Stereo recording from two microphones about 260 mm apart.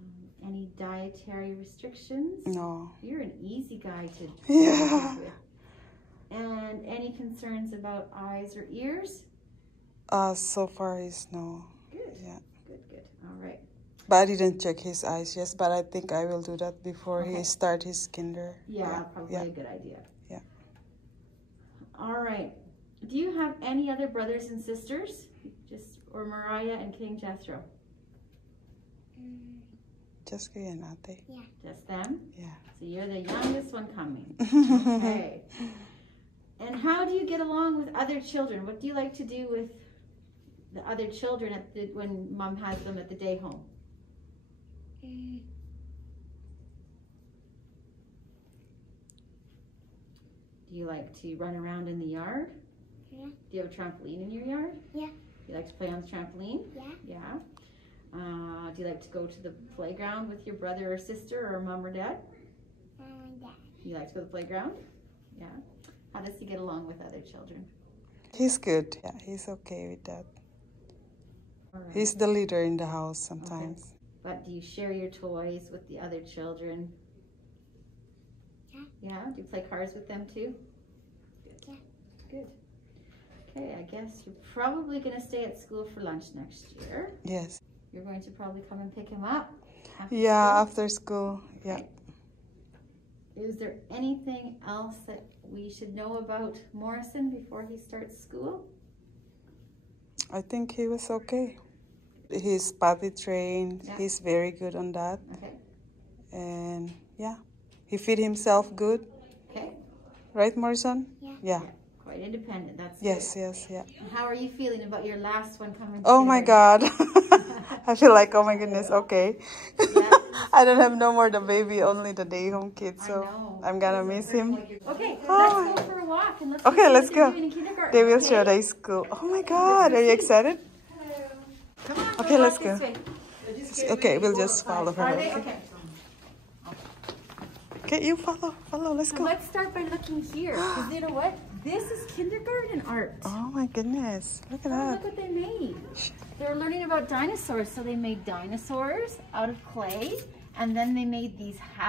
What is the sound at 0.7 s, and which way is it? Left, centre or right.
A woman's voice, centre.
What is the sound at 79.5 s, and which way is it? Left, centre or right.
Speech, right.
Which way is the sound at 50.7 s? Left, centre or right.
Centre.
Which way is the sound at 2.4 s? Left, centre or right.
Centre.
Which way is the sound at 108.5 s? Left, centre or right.
Centre.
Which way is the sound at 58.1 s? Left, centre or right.
Right.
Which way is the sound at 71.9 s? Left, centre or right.
Centre.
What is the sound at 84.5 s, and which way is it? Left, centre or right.
Speech, right.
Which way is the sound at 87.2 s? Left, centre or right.
Centre.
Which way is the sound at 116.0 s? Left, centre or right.
Centre.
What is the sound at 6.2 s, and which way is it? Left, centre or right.
A woman's voice, right.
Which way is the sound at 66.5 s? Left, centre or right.
Right.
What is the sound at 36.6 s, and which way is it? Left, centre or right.
Speech, right.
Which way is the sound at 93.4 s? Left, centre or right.
Right.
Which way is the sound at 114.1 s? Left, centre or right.
Right.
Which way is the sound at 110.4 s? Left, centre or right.
Centre.